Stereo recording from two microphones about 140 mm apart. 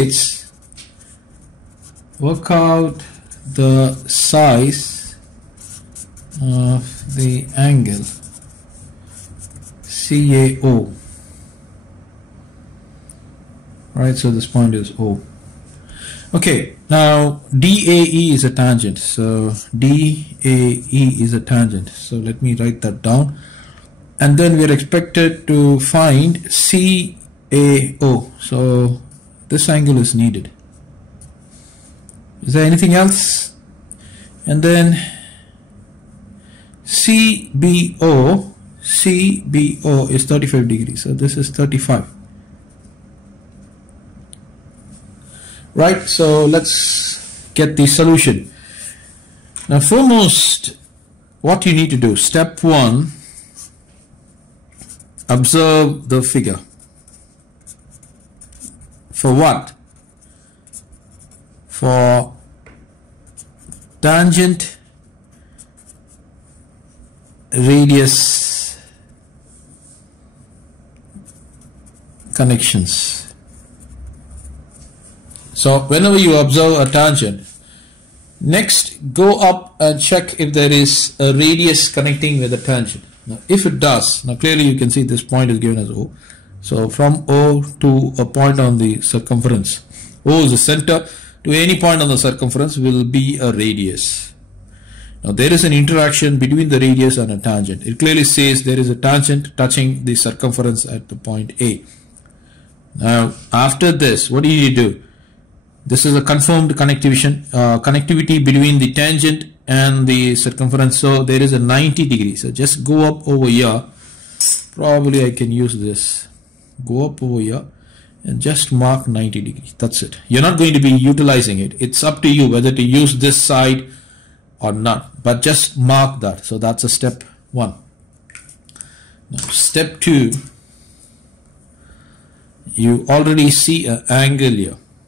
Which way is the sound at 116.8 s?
90° left.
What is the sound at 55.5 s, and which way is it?
Speech, 65° left (ahead or behind).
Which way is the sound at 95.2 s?
70° left (ahead or behind).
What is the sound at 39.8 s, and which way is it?
A man's voice, 70° left (ahead or behind).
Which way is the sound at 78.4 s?
40° left (ahead or behind).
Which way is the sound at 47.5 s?
45° left (ahead or behind).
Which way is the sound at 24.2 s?
55° left (ahead or behind).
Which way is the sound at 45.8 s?
30° left (ahead or behind).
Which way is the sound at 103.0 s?
70° left (ahead or behind).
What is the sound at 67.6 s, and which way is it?
Speech, 85° left.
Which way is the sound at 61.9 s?
90° left.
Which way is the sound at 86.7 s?
85° left.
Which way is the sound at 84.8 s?
90° left.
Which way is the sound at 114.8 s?
90° left.